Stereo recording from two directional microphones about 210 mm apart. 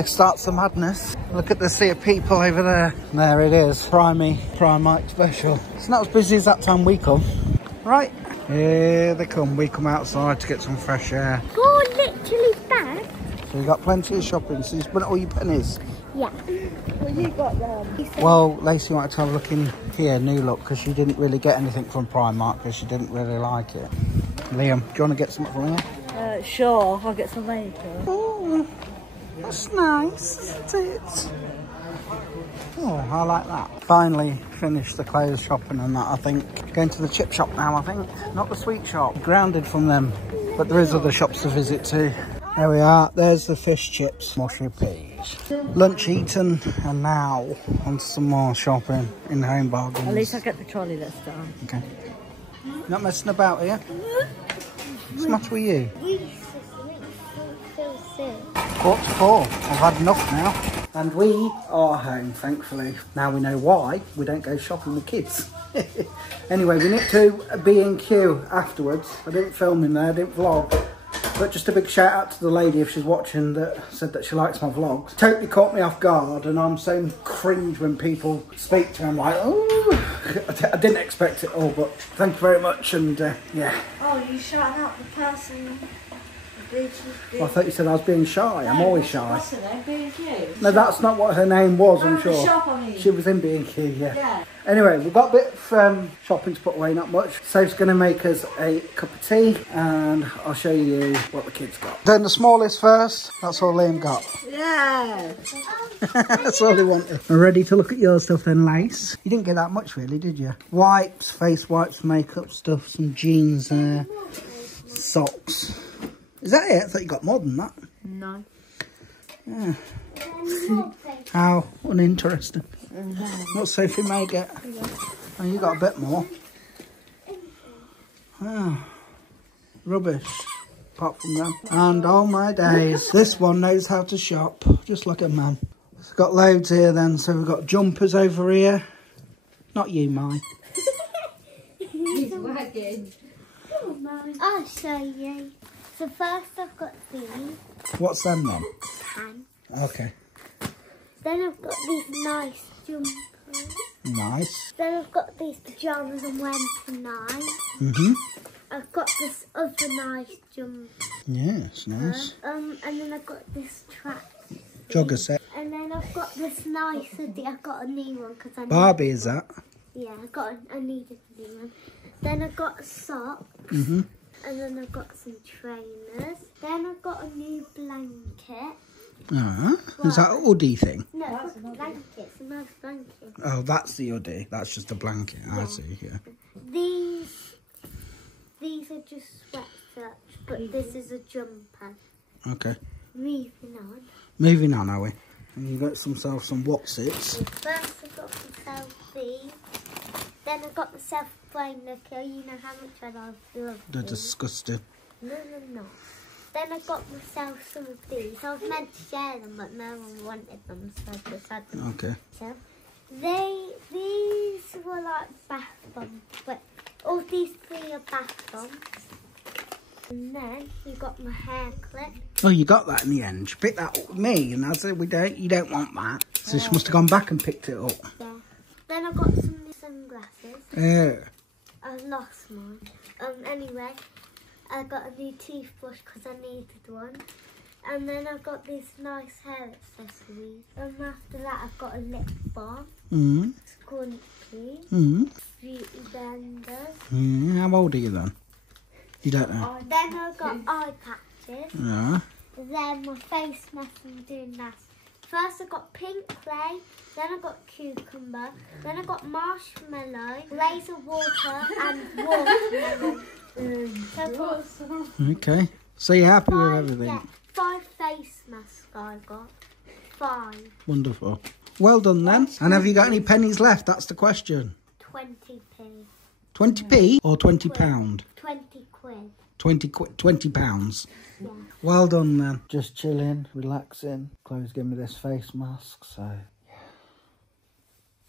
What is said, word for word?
Starts the madness. Look at the sea of people over there. There it is, Primey Primark special. It's not as busy as that time we come. Right, here they come. We come outside to get some fresh air. Four literally bags. So you've got plenty of shopping, so you spent all your pennies? Yeah. Well, you got them. Well, Lacey wanted to have a look in here, new look, because she didn't really get anything from Primark because she didn't really like it. Liam, do you want to get something from here? Uh, sure, I'll get some later. Oh. That's nice, isn't it? Oh, I like that. Finally finished the clothes shopping and that, I think. Going to the chip shop now, I think. Not the sweet shop. Grounded from them. But there is other shops to visit too. There we are. There's the fish chips. Mushy peas. Lunch eaten, and now on to some more shopping in Home Bargains. At least I get the trolley this time. Okay. Not messing about here? What's the matter with you? Quarter to four. I've had enough now. And we are home, thankfully. Now we know why we don't go shopping with kids. Anyway, we nipped to B and Q afterwards. I didn't film in there, I didn't vlog. But just a big shout out to the lady, if she's watching, that said that she likes my vlogs. Totally caught me off guard, and I'm so cringe when people speak to me. I'm like, oh, I didn't expect it all, but thank you very much, and uh, yeah. Oh, you shouting out the person? Well, I thought you said I was being shy. No, I'm always shy. What's her name? B and Q? No, that's not what her name was, I'm sure. The shop, I mean. She was in B and Q, yeah. yeah. Anyway, we've got a bit of um, shopping to put away, not much. Soph's going to make us a cup of tea, and I'll show you what the kids got. Doing the smallest first. That's all Liam got. Yeah. That's all he wanted. We're ready to look at your stuff then, Lace. You didn't get that much, really, did you? Wipes, face wipes, makeup stuff, some jeans there, socks. Is that it? I thought you got more than that. No. Yeah. How uninteresting. Mm-hmm. What Sophie may get. Yeah. Oh, you got a bit more. Oh, rubbish. Apart from them. And oh my days. This one knows how to shop. Just like a man. We've got loads here then. So we've got jumpers over here. Not you, Mai. He's wagging. I'll show you. So first I've got these. What's them then? Tan. Okay. Then I've got these nice jumpers. Nice. Then I've got these pyjamas I'm wearing tonight. Mm-hmm. I've got this other nice jumper. Yeah, it's nice. Um, and then I've got this track. Jogger set. And then I've got this nice hoodie. I've got a new one because I. Barbie, is that? Yeah, I got. A, I needed a new one. Then I've got socks. Mm-hmm. And then I've got some trainers. Then I've got a new blanket. Ah, well, is that a hoodie thing? No, that's a blanket. It's a nice blanket. Oh, that's the hoodie. That's just a blanket. Yeah. I see, yeah. These, these are just sweatshirts, but this is a jumper. Okay. Moving on. Moving on, are we? And you got yourself some what's-its. First I've got myself these. Then I've got myself a plain knicker. You know how much I love, love They're these. Disgusting. No, no, no. Then I got myself some of these. I was meant to share them, but no one wanted them, so I just had them. Okay. So they, these were like bath bombs, but all these three are bath bombs. And then you got my hair clip. Oh, you got that in the end. You picked that up with me, and I said, "We don't. You don't want that." So yeah. She must have gone back and picked it up. Yeah. Then I got some sunglasses. Yeah. I lost mine. Um. Anyway. I got a new toothbrush because I needed one. And then I've got these nice hair accessories. And after that I've got a lip balm. Mm. Scrunchie. Mm. Beauty blenders. Mm. How old are you then? You don't know? Then I've got eye patches. Yeah. Then my face mask I'm doing that. First I got pink clay, then I got cucumber, then I got marshmallow, laser water and watermelon. Um, okay, so you're happy five, with everything? Yeah, five face masks I got. Five. Wonderful. Well done then. And have you got any pennies left? That's the question. twenty p. twenty p or twenty pound? twenty quid. twenty quid, twenty pounds. Yeah. Well done then. Just chilling, relaxing. Chloe's giving me this face mask, so yeah.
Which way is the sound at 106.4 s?
30° left (ahead or behind).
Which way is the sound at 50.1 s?
5° right (ahead or behind).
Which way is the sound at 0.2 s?
30° left (ahead or behind).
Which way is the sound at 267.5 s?
Centre (ahead or behind).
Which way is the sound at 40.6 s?
10° left (ahead or behind).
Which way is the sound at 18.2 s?
20° left (ahead or behind).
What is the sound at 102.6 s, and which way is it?
Speech, centre (ahead or behind).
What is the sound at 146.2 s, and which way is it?
A child's voice, centre (ahead or behind).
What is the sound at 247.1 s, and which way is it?
A child's voice, 20° left (ahead or behind).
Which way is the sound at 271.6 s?
30° left (ahead or behind).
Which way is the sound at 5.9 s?
25° left (ahead or behind).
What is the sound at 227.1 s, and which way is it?
Speech, centre (ahead or behind).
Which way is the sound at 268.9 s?
Centre (ahead or behind).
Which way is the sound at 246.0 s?
20° left (ahead or behind).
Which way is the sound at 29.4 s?
10° left (ahead or behind).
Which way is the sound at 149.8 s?
65° left (ahead or behind).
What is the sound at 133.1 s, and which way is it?
A child's voice, 15° left (ahead or behind).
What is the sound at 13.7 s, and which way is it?
Speech, 10° left (ahead or behind).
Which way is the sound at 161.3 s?
20° left (ahead or behind).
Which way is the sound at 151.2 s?
Centre (ahead or behind).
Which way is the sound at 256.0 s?
Centre (ahead or behind).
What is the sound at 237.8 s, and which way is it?
Speech, centre (ahead or behind).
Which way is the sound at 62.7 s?
10° left (ahead or behind).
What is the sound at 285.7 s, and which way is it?
Speech, 30° left (ahead or behind).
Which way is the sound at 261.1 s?
20° left (ahead or behind).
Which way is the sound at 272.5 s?
15° left (ahead or behind).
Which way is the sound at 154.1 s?
20° left (ahead or behind).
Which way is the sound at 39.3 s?
30° left (ahead or behind).